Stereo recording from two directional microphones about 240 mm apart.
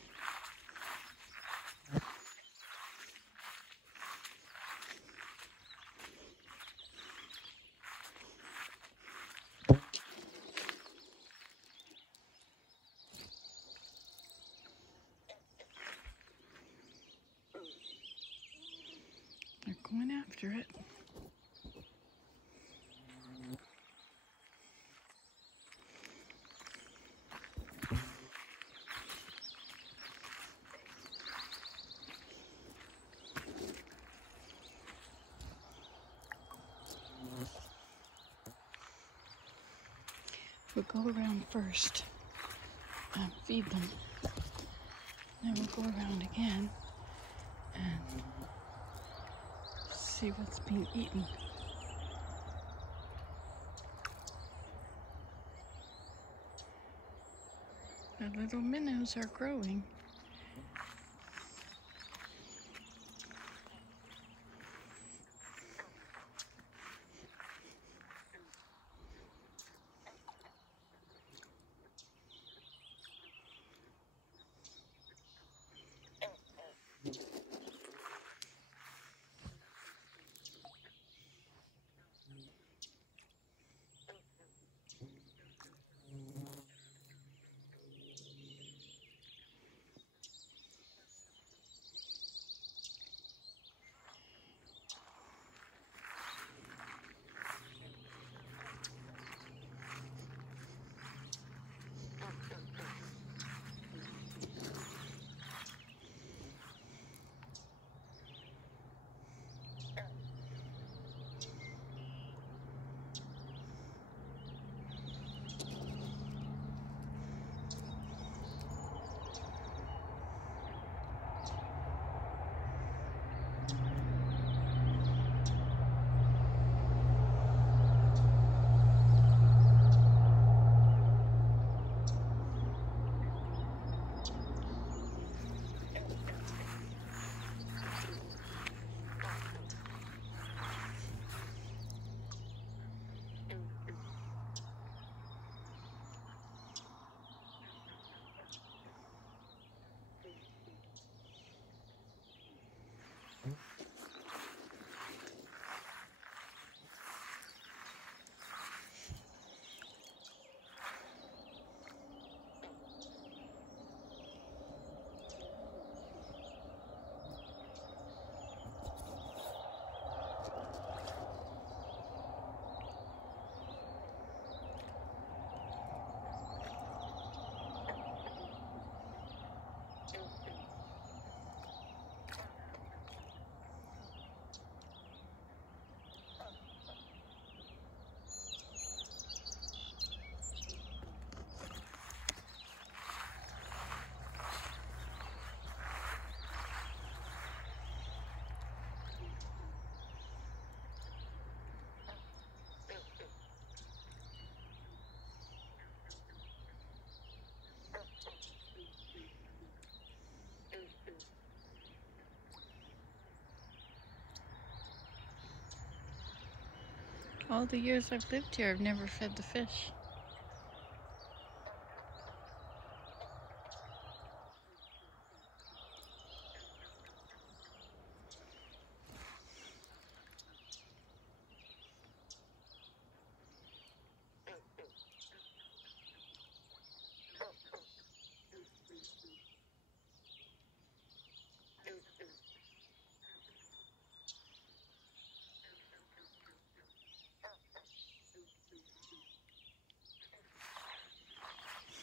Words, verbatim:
They're going after it. We'll go around first and feed them. Then we'll go around again and see what's being eaten. The little minnows are growing. All the years I've lived here, I've never fed the fish.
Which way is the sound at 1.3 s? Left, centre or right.
Centre.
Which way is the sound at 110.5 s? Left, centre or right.
Left.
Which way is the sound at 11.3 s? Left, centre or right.
Centre.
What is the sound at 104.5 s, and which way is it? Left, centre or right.
Wild animals, centre.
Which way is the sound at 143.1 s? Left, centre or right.
Left.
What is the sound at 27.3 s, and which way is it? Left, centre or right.
Walk, centre.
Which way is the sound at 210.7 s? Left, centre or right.
Left.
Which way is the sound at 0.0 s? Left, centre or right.
Centre.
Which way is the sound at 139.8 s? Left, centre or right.
Centre.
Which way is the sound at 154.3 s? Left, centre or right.
Centre.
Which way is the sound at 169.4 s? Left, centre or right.
Right.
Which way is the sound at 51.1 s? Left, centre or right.
Right.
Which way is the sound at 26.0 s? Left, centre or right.
Centre.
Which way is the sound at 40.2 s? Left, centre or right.
Centre.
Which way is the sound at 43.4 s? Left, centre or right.
Centre.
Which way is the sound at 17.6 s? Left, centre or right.
Right.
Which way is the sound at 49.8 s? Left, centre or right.
Centre.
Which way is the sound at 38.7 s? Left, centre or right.
Centre.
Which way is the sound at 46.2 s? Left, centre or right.
Centre.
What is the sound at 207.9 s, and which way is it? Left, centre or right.
Fowl, centre.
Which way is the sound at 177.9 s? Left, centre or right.
Right.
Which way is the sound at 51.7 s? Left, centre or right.
Centre.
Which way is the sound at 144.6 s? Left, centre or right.
Right.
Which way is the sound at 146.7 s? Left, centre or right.
Right.